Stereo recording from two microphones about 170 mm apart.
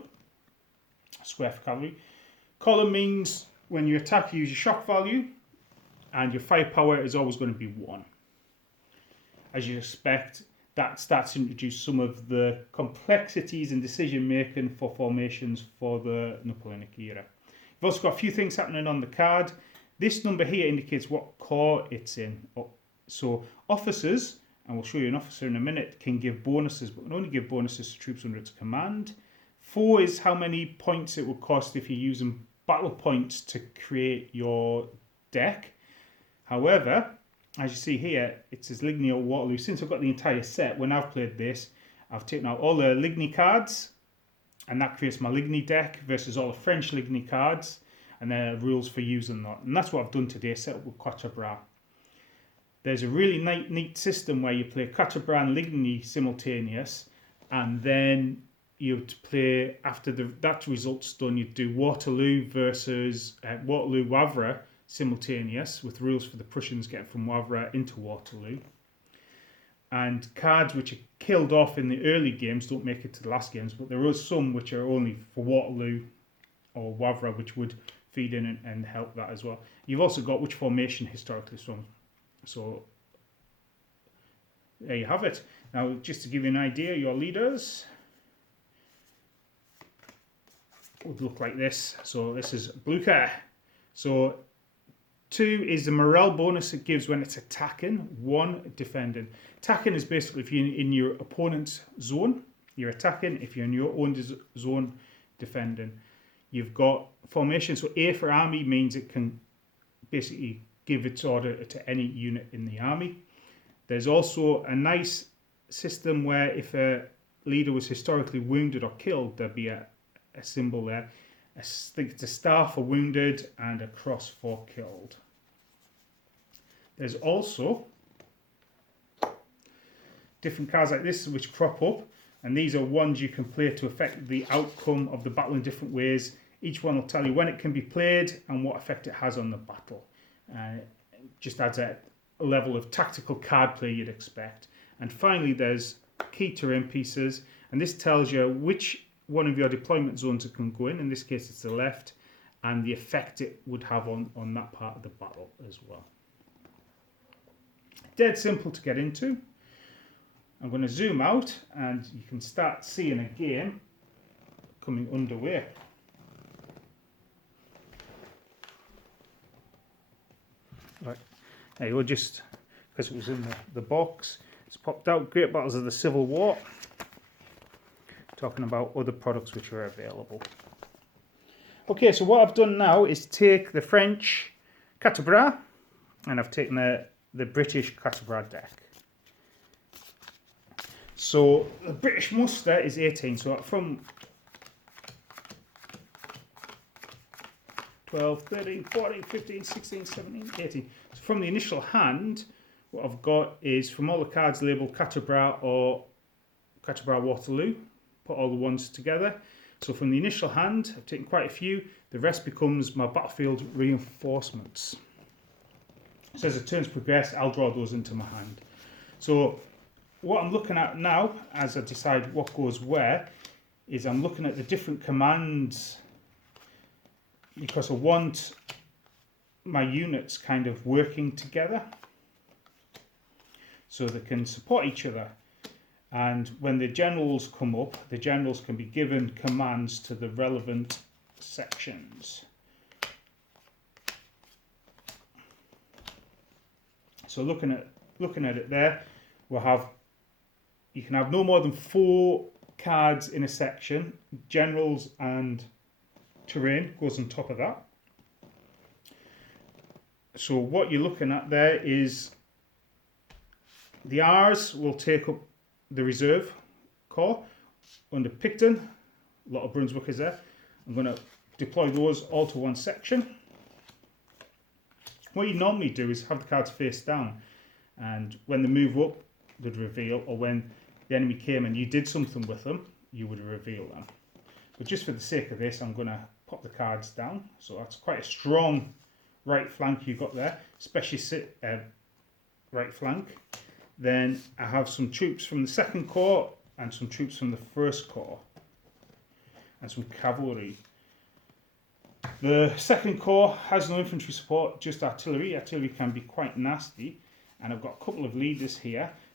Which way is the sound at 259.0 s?
45° left (ahead or behind).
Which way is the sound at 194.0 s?
10° left (ahead or behind).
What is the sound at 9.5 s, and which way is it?
Speech, 45° left (ahead or behind).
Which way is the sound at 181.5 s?
35° left (ahead or behind).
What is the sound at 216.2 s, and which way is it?
Speech, 40° left (ahead or behind).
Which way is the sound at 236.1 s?
45° left (ahead or behind).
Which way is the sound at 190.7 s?
20° left (ahead or behind).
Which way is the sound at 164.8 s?
45° left (ahead or behind).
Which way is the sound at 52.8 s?
45° left (ahead or behind).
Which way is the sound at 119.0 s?
55° left (ahead or behind).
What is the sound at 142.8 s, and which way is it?
Speech, 50° left (ahead or behind).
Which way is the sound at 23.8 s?
45° left (ahead or behind).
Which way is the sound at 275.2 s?
45° left (ahead or behind).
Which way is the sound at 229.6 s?
45° left (ahead or behind).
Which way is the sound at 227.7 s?
45° left (ahead or behind).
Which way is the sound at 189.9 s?
30° left (ahead or behind).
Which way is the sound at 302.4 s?
40° left (ahead or behind).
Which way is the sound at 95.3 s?
55° left (ahead or behind).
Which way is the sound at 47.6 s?
45° left (ahead or behind).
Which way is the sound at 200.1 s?
10° left (ahead or behind).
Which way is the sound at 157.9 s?
50° left (ahead or behind).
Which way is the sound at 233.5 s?
45° left (ahead or behind).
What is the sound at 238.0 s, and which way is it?
Speech, 45° left (ahead or behind).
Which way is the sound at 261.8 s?
50° left (ahead or behind).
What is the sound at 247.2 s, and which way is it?
Speech, 40° left (ahead or behind).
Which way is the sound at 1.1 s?
45° left (ahead or behind).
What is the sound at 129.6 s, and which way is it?
Speech, 55° left (ahead or behind).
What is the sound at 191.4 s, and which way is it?
Speech, 45° left (ahead or behind).